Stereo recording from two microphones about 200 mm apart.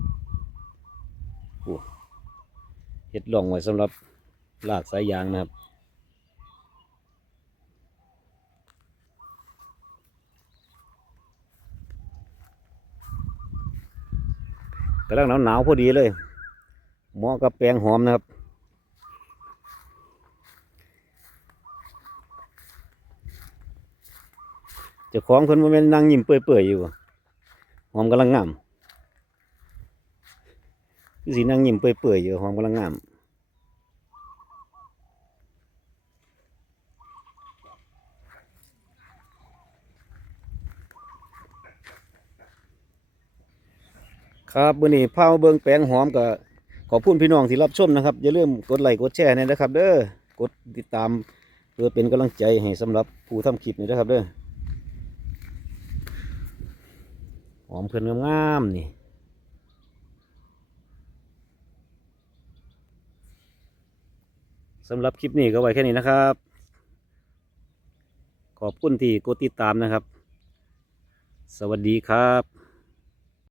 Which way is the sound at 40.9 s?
20° left (ahead or behind).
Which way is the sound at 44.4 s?
15° right (ahead or behind).